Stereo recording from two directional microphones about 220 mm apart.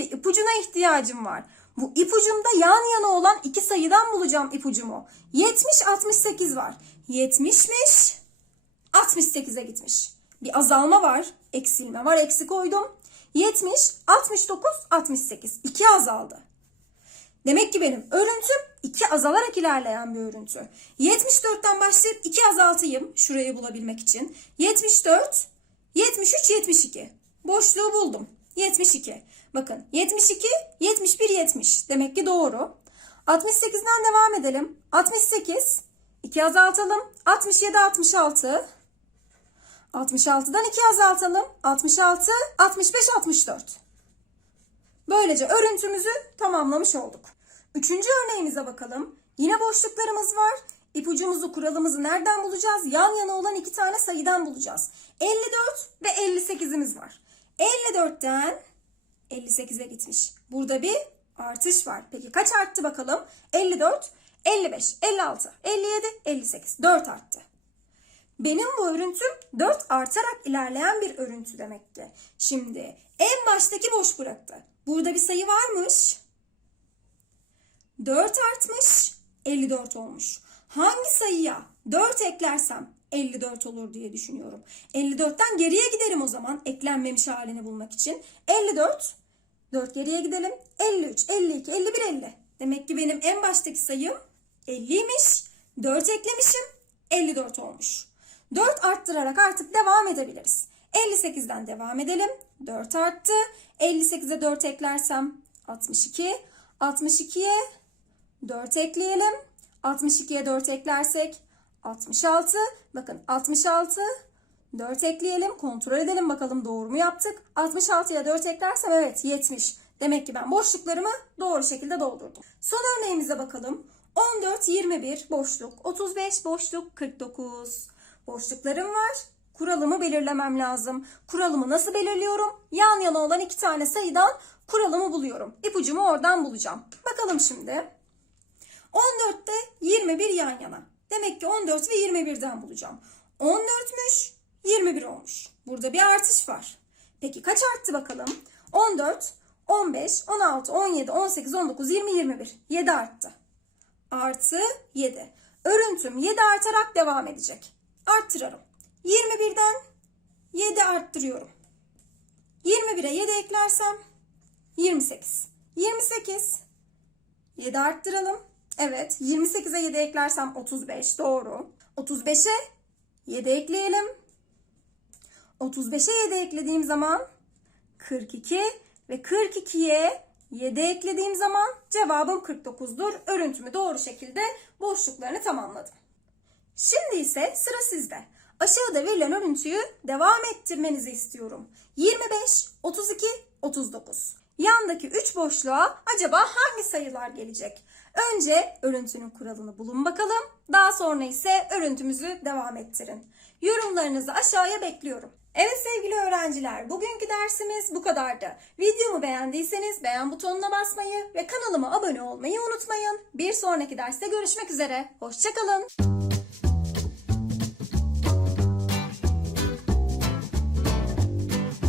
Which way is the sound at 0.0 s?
10° right (ahead or behind).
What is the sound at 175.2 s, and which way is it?
Speech, 15° right (ahead or behind).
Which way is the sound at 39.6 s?
20° right (ahead or behind).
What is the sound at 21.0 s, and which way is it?
A woman's voice, 40° right (ahead or behind).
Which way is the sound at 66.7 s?
20° right (ahead or behind).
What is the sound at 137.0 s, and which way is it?
Speech, 10° right (ahead or behind).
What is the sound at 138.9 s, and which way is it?
A child's voice, 30° right (ahead or behind).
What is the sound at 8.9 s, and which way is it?
A woman's voice, 25° right (ahead or behind).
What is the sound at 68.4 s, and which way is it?
Speech, 20° right (ahead or behind).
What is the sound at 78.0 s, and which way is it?
A woman's voice, 35° right (ahead or behind).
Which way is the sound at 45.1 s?
20° right (ahead or behind).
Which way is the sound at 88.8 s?
20° right (ahead or behind).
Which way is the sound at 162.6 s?
25° right (ahead or behind).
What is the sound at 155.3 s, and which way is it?
A woman's voice, 15° right (ahead or behind).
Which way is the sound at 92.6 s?
35° right (ahead or behind).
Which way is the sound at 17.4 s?
30° right (ahead or behind).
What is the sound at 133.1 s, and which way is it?
Speech, 10° right (ahead or behind).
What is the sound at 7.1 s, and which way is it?
A woman's voice, 30° right (ahead or behind).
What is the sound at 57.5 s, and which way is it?
A woman's voice, 30° right (ahead or behind).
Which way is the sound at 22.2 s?
35° right (ahead or behind).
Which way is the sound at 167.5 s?
20° right (ahead or behind).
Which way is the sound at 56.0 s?
Centre (ahead or behind).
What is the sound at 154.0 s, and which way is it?
A child's voice, 30° right (ahead or behind).